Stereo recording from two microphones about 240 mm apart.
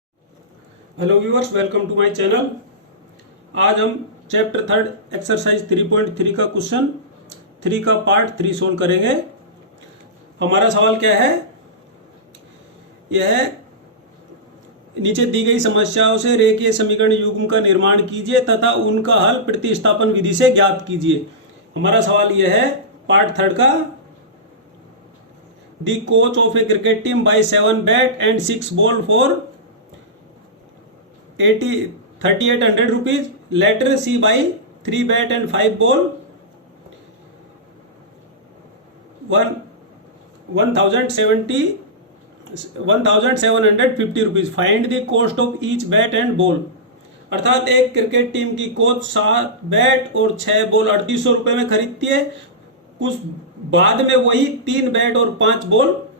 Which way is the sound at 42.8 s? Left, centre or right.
Right.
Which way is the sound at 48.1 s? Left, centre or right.
Right.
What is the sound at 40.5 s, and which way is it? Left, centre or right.
A man's voice, right.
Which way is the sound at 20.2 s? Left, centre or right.
Right.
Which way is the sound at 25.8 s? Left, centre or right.
Right.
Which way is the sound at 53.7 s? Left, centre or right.
Right.